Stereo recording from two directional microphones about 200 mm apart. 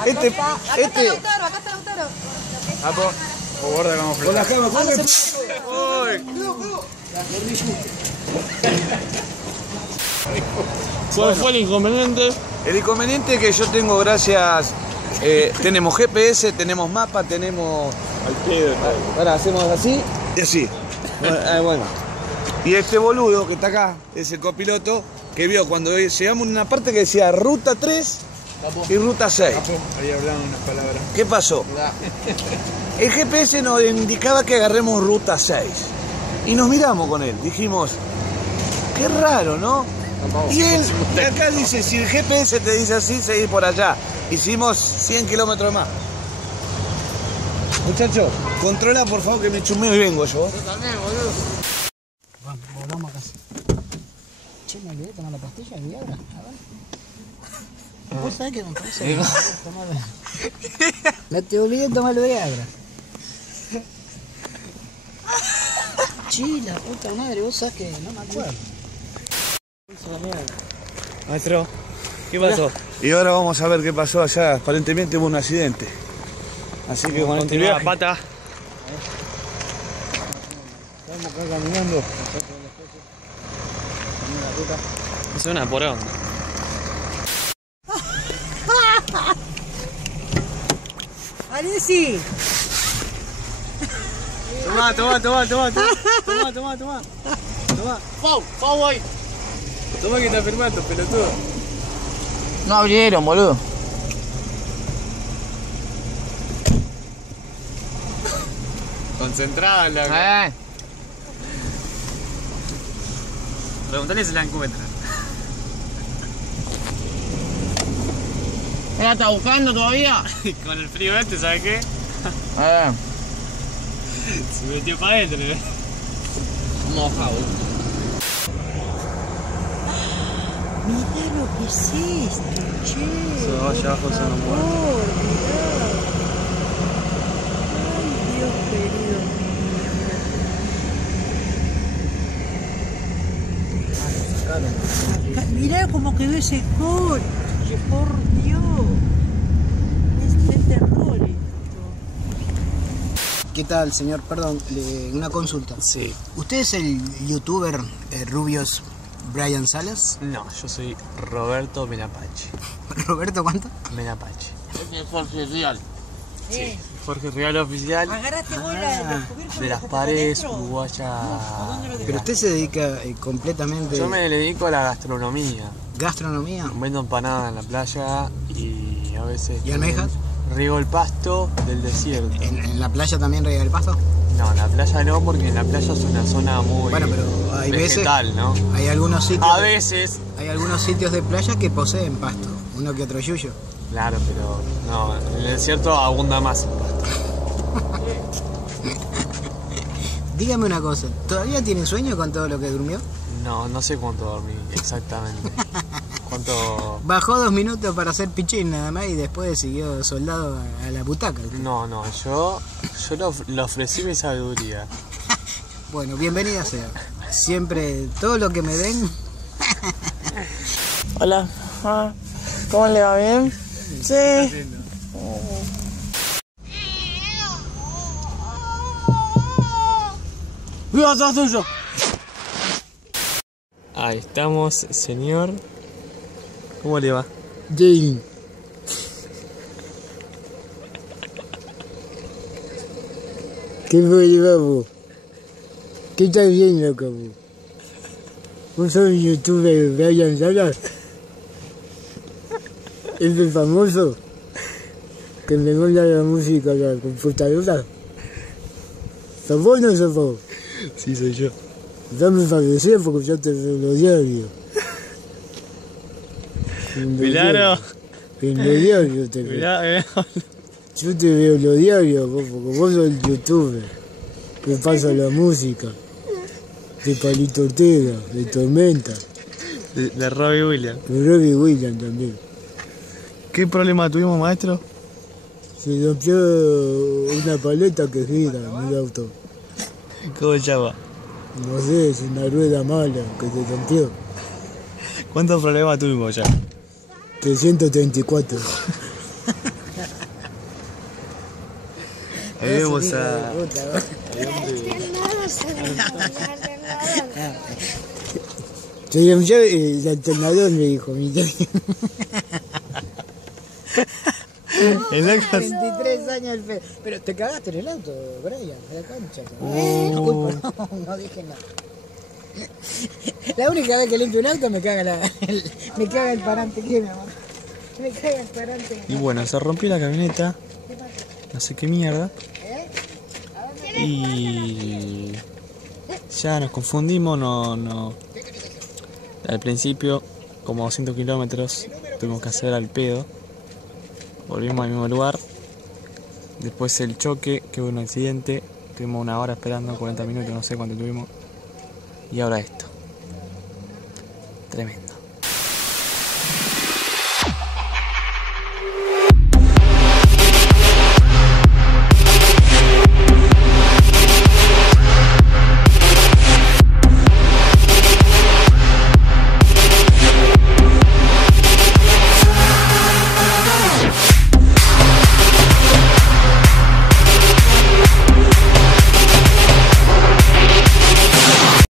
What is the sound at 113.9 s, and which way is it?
Speech, 15° left (ahead or behind).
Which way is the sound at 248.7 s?
15° left (ahead or behind).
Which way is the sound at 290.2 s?
30° left (ahead or behind).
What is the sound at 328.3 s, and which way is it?
Speech, 35° left (ahead or behind).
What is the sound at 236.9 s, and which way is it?
Speech, 20° left (ahead or behind).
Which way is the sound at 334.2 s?
30° left (ahead or behind).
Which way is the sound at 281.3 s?
10° left (ahead or behind).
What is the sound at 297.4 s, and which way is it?
Speech, 15° left (ahead or behind).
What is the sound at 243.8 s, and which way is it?
Speech, 15° left (ahead or behind).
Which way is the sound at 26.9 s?
15° left (ahead or behind).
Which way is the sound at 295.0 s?
30° left (ahead or behind).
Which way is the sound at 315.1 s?
30° left (ahead or behind).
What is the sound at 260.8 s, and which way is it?
Speech, 25° left (ahead or behind).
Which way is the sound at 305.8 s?
40° left (ahead or behind).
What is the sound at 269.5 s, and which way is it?
Speech, 20° left (ahead or behind).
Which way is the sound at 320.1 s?
15° left (ahead or behind).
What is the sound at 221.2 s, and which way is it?
Speech, 20° left (ahead or behind).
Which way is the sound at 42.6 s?
15° left (ahead or behind).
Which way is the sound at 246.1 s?
20° left (ahead or behind).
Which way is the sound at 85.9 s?
10° right (ahead or behind).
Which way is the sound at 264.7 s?
10° left (ahead or behind).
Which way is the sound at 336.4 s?
20° left (ahead or behind).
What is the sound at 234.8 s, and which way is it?
Speech, 55° left (ahead or behind).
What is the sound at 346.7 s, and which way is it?
Speech, 15° left (ahead or behind).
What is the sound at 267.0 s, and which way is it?
Speech, 15° left (ahead or behind).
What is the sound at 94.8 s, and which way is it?
Speech, 15° left (ahead or behind).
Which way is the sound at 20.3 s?
55° right (ahead or behind).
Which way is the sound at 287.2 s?
25° left (ahead or behind).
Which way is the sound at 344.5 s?
20° left (ahead or behind).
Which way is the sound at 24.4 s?
55° right (ahead or behind).